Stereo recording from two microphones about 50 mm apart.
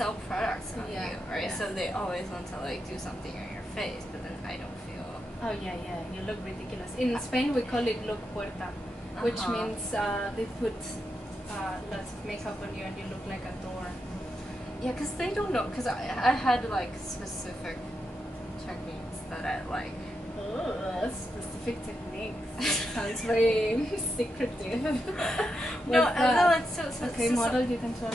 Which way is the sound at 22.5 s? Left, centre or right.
Centre.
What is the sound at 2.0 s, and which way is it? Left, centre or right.
A woman's voice, centre.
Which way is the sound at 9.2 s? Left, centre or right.
Centre.